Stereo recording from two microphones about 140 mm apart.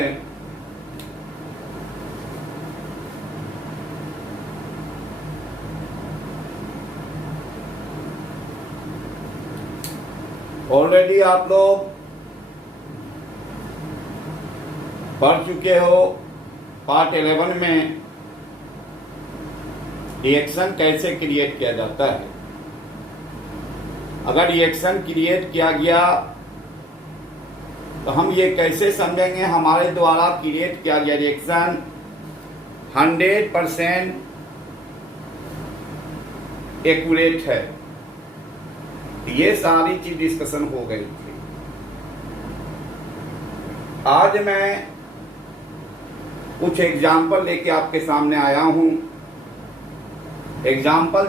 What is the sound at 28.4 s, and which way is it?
A man's voice, 35° left (ahead or behind).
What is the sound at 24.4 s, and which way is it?
A man's voice, 35° left (ahead or behind).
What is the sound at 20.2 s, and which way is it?
A man's voice, 35° left (ahead or behind).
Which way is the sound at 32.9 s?
Centre (ahead or behind).